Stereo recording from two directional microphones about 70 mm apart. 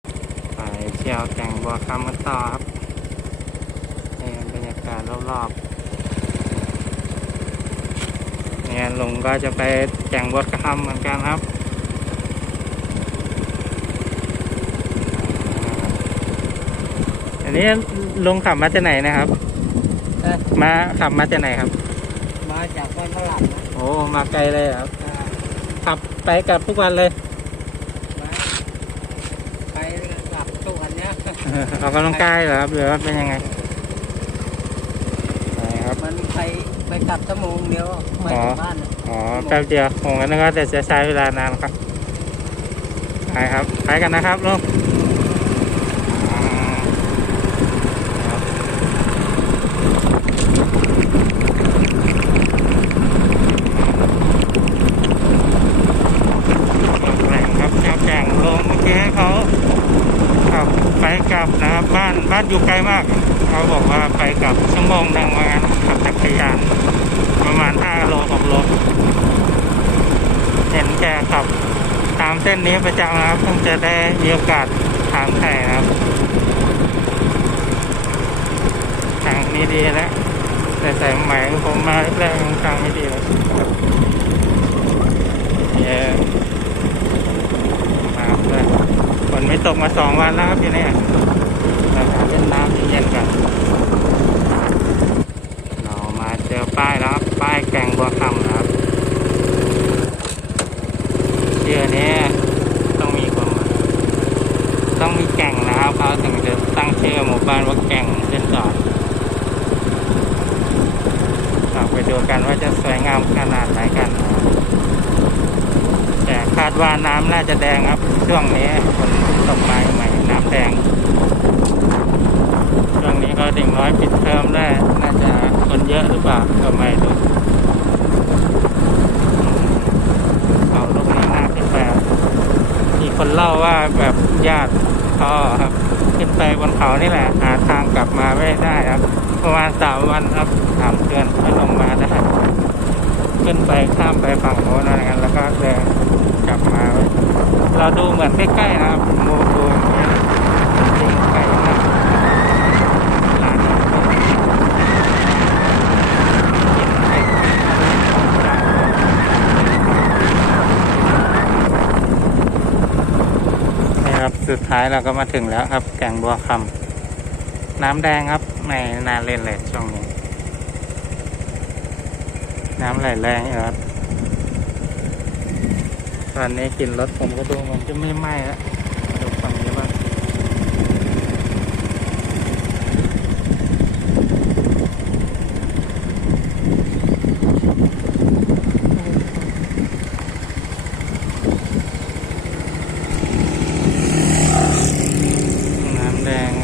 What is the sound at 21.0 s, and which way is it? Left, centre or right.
Speech, left.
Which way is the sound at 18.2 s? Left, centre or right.
Left.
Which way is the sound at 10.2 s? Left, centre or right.
Centre.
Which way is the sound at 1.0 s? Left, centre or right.
Centre.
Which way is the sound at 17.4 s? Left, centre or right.
Centre.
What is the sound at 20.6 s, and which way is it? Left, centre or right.
Speech, left.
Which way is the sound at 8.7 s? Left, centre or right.
Centre.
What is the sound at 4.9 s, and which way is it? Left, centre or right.
Speech, centre.